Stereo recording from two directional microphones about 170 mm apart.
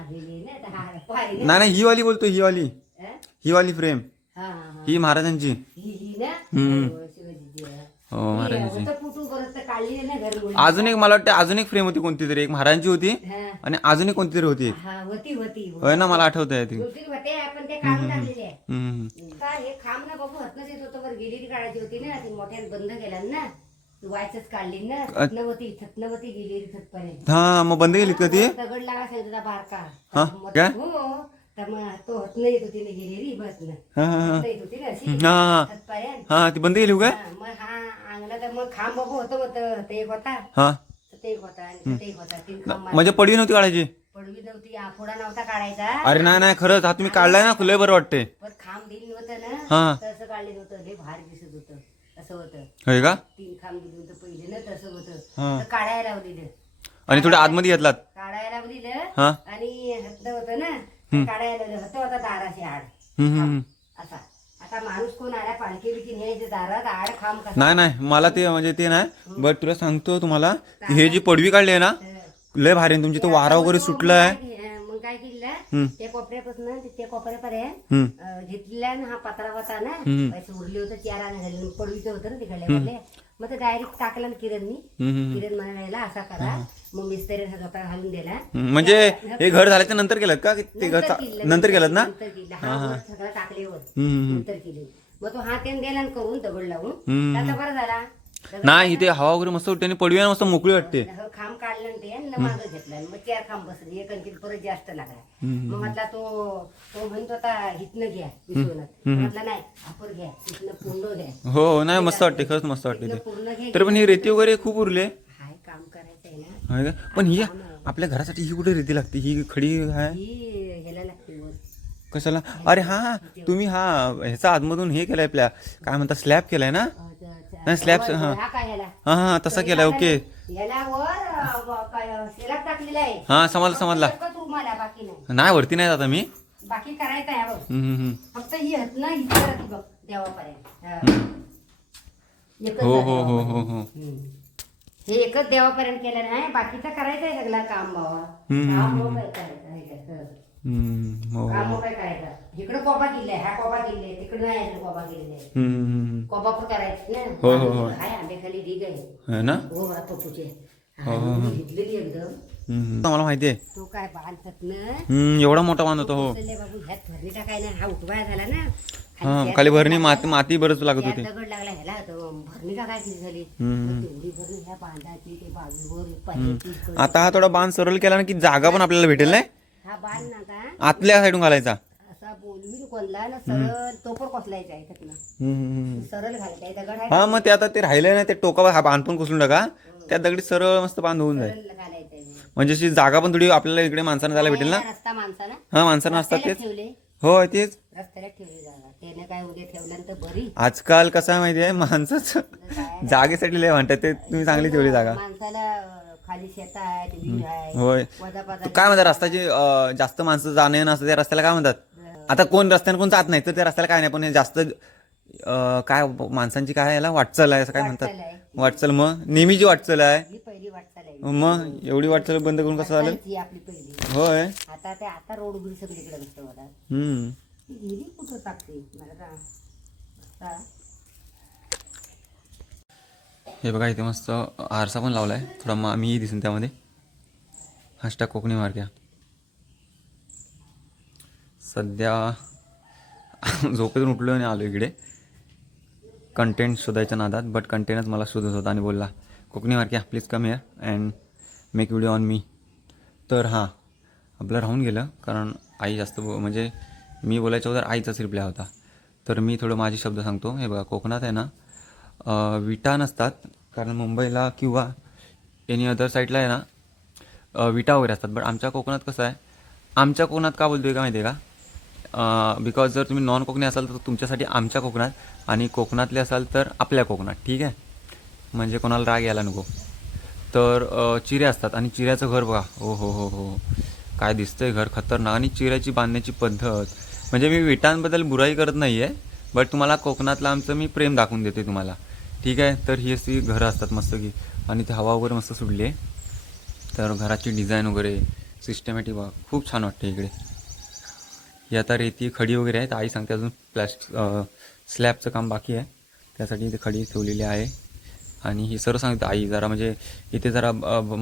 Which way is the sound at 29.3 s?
35° left (ahead or behind).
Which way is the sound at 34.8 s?
10° left (ahead or behind).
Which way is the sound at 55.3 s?
25° left (ahead or behind).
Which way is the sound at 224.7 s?
15° right (ahead or behind).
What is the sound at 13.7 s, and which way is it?
Speech, 10° left (ahead or behind).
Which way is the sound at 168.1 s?
80° right.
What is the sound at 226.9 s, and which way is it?
A man's voice, 25° left (ahead or behind).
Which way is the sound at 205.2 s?
25° right (ahead or behind).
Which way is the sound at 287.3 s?
5° left (ahead or behind).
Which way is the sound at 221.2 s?
25° left (ahead or behind).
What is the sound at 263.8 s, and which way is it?
A man's voice, 30° left (ahead or behind).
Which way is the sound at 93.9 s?
25° left (ahead or behind).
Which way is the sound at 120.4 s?
80° left.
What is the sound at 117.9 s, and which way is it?
A man's voice, 20° left (ahead or behind).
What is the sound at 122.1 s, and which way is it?
A woman's voice, 25° left (ahead or behind).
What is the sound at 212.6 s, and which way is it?
A man's voice, 25° left (ahead or behind).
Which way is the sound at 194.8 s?
40° right (ahead or behind).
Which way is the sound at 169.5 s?
Centre (ahead or behind).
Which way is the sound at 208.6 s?
20° left (ahead or behind).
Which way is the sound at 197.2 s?
15° left (ahead or behind).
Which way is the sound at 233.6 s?
Centre (ahead or behind).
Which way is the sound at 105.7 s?
10° left (ahead or behind).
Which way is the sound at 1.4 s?
15° left (ahead or behind).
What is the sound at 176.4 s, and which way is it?
Speech, 15° left (ahead or behind).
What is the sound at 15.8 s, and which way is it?
Speech, 20° left (ahead or behind).